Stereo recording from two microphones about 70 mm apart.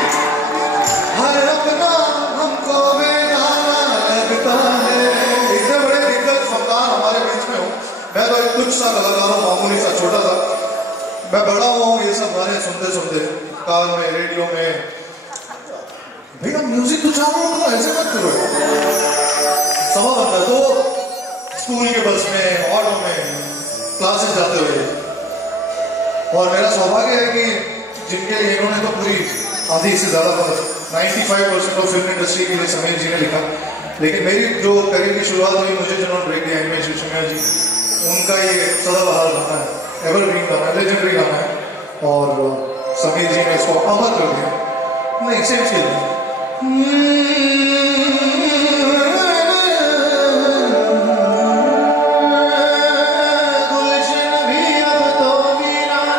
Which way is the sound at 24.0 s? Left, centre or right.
Right.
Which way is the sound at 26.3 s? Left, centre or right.
Right.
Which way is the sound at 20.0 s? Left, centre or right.
Right.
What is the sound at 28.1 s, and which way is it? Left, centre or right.
Speech, right.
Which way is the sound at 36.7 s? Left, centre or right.
Right.